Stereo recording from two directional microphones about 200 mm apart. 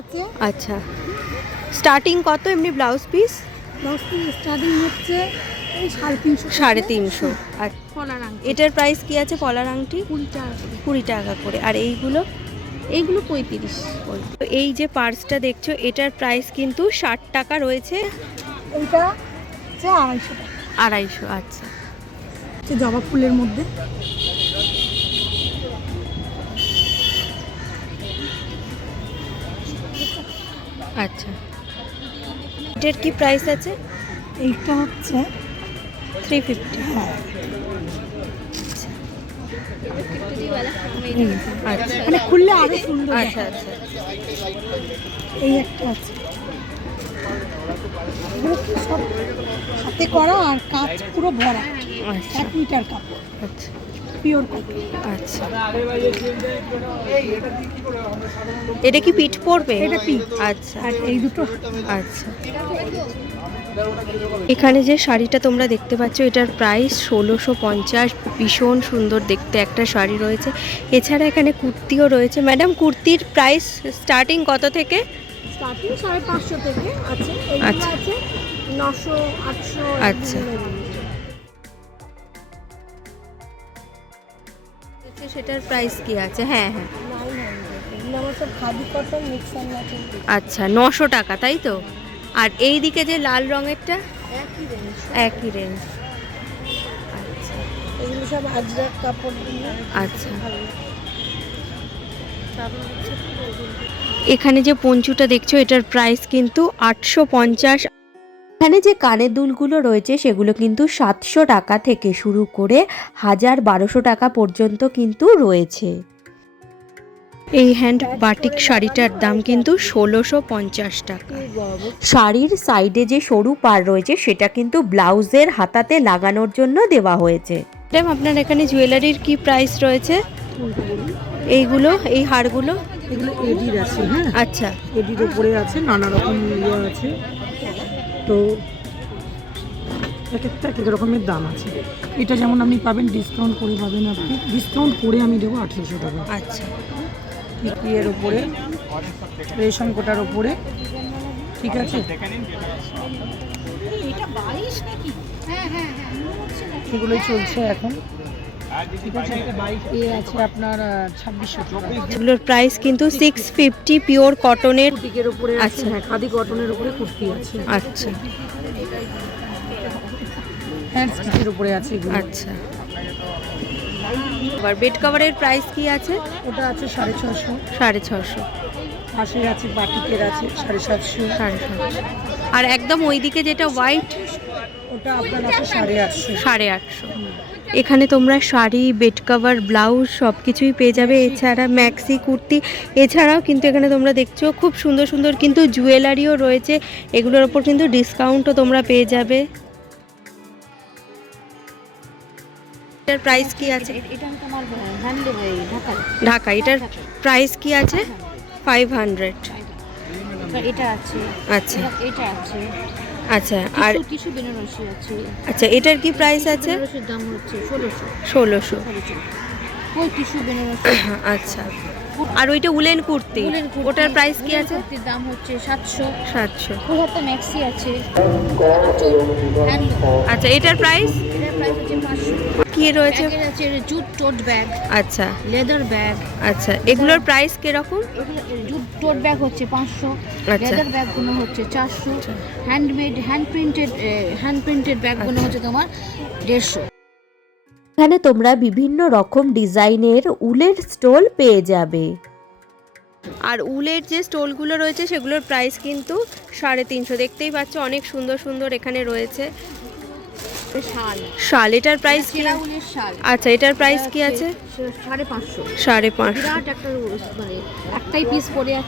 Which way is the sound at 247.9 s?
20° left (ahead or behind).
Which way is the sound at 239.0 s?
40° right (ahead or behind).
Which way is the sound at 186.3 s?
10° left (ahead or behind).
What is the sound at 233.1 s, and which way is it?
Speech, 55° right (ahead or behind).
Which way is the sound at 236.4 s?
5° left (ahead or behind).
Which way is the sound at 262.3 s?
35° right (ahead or behind).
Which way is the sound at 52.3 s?
25° right (ahead or behind).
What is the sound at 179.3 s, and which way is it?
Speech, 70° right (ahead or behind).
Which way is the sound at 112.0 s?
10° left (ahead or behind).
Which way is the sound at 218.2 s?
5° right (ahead or behind).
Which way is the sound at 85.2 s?
15° left (ahead or behind).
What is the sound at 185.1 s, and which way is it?
Speech, 55° right (ahead or behind).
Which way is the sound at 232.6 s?
10° left (ahead or behind).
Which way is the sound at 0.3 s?
Centre (ahead or behind).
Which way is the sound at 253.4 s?
15° right (ahead or behind).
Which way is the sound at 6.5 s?
5° right (ahead or behind).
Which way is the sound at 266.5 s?
15° right (ahead or behind).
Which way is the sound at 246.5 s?
60° right (ahead or behind).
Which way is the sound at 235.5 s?
60° right (ahead or behind).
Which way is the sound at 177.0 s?
50° right (ahead or behind).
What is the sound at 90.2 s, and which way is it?
Speech, centre (ahead or behind).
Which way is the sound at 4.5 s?
25° left (ahead or behind).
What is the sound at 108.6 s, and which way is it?
Speech, 20° left (ahead or behind).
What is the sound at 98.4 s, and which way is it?
Speech, 45° right (ahead or behind).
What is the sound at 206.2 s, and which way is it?
Speech, centre (ahead or behind).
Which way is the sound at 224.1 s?
5° right (ahead or behind).